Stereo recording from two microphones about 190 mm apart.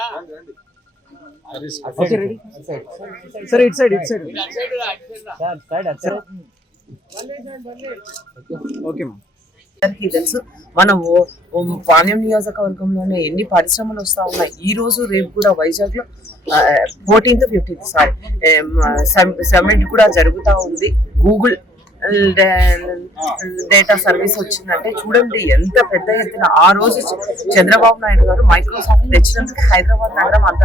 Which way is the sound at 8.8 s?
5° left (ahead or behind).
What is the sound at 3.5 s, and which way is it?
Speech, 5° left (ahead or behind).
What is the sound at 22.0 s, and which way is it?
Speech, 15° left (ahead or behind).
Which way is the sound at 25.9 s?
15° left (ahead or behind).